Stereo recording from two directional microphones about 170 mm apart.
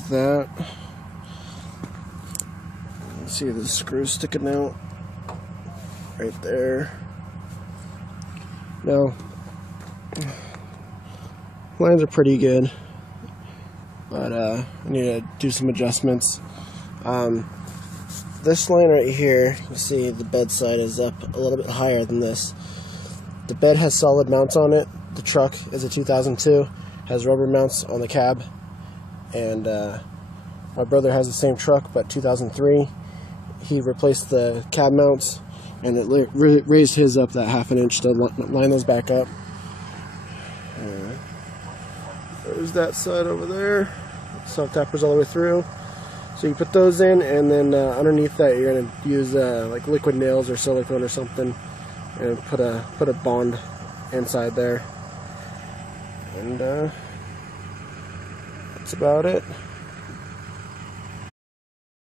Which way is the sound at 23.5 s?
25° left (ahead or behind).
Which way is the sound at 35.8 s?
45° left (ahead or behind).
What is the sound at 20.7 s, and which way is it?
Speech, 35° left (ahead or behind).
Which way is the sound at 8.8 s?
10° left (ahead or behind).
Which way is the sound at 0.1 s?
Centre (ahead or behind).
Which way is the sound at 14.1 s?
5° left (ahead or behind).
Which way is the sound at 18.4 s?
20° left (ahead or behind).